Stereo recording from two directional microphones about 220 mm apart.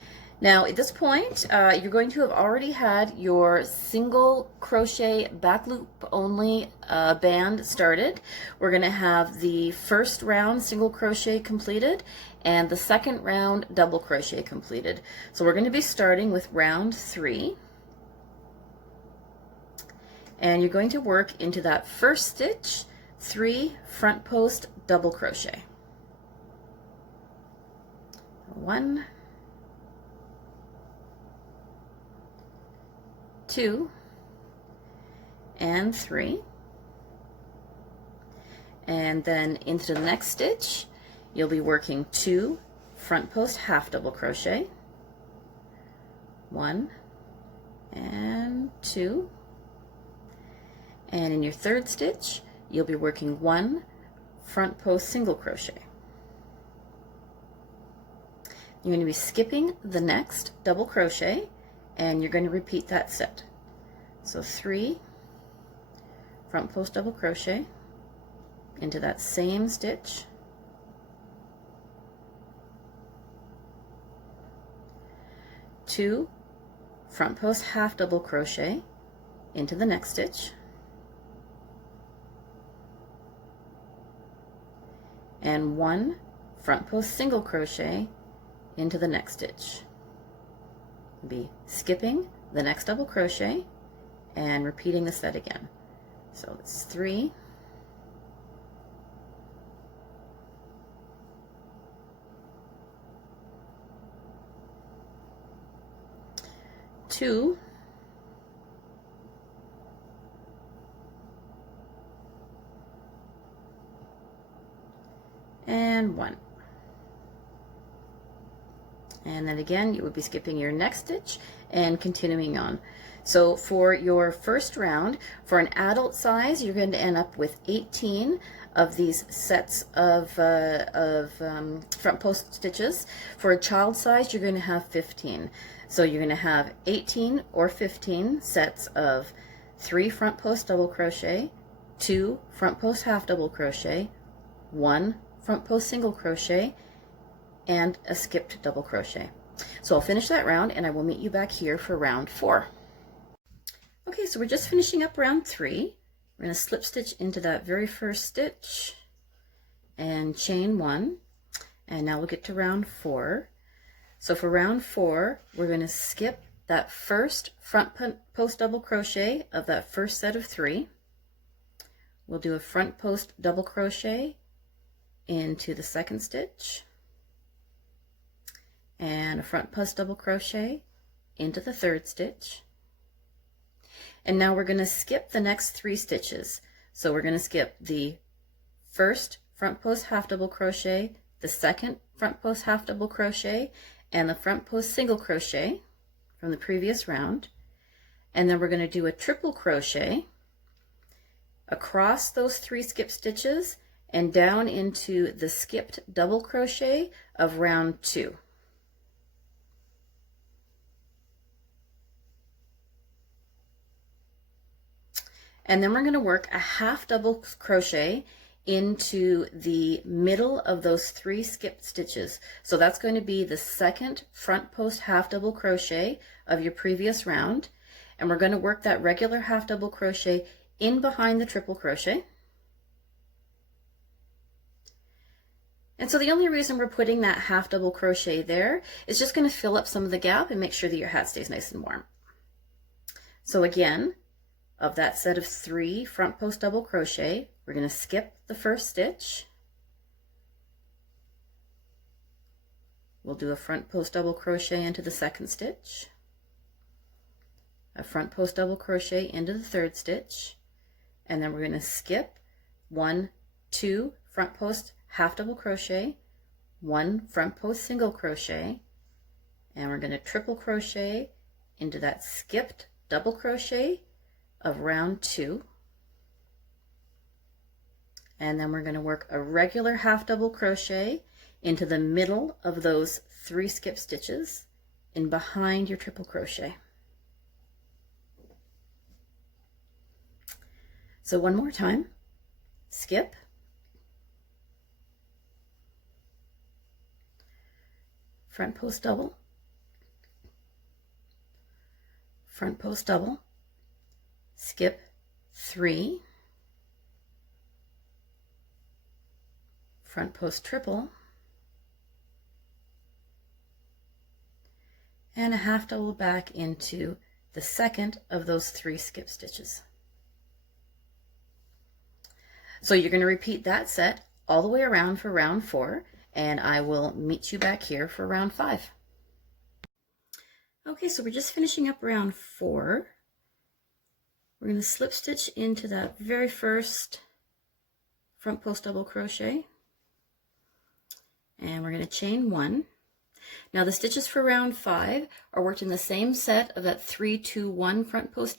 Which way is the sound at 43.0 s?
50° left (ahead or behind).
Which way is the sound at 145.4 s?
55° left (ahead or behind).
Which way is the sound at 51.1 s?
50° left (ahead or behind).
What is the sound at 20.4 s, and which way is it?
Speech, 50° left (ahead or behind).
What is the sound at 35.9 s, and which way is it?
Speech, 60° left (ahead or behind).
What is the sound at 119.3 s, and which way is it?
A woman's voice, 50° left (ahead or behind).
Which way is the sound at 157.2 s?
50° left (ahead or behind).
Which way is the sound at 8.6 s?
50° left (ahead or behind).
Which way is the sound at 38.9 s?
50° left (ahead or behind).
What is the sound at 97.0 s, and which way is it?
Speech, 55° left (ahead or behind).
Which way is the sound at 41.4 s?
55° left (ahead or behind).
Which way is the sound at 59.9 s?
50° left (ahead or behind).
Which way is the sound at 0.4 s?
50° left (ahead or behind).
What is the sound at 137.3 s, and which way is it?
A woman's voice, 50° left (ahead or behind).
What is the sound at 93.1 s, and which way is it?
Speech, 50° left (ahead or behind).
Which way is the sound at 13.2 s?
45° left (ahead or behind).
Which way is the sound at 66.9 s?
50° left (ahead or behind).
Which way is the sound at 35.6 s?
50° left (ahead or behind).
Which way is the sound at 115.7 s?
50° left (ahead or behind).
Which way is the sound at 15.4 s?
65° left (ahead or behind).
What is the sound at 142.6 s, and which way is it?
Speech, 50° left (ahead or behind).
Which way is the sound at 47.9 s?
50° left (ahead or behind).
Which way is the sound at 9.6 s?
75° left (ahead or behind).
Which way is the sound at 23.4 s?
60° left (ahead or behind).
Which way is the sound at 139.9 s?
55° left (ahead or behind).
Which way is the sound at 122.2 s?
50° left (ahead or behind).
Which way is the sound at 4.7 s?
50° left (ahead or behind).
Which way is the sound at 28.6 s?
50° left (ahead or behind).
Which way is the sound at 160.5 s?
50° left (ahead or behind).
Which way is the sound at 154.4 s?
50° left (ahead or behind).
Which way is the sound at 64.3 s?
50° left (ahead or behind).